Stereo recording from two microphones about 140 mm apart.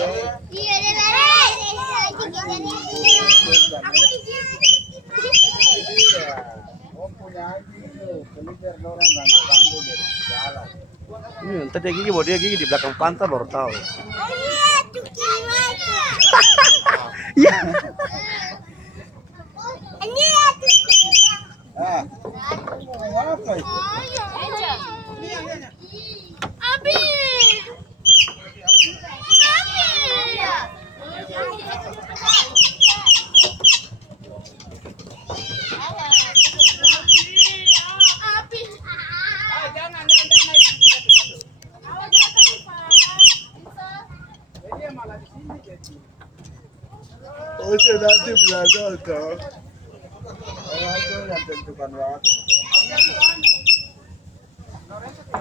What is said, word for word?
Hmm, tadi gigi bawa dia gigi di belakang pantai baru tahu. Oh iya, cuci mata. Ya. Ini ya cuci. Ah. Apa itu? Abi. Oh, nanti belajar toh. Oh, itu yang tentukan waktu.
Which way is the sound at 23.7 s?
25° left (ahead or behind).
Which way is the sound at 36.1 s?
75° right (ahead or behind).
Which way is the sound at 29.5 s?
15° right (ahead or behind).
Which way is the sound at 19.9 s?
10° right (ahead or behind).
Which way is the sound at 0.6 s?
70° right (ahead or behind).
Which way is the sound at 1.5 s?
65° right (ahead or behind).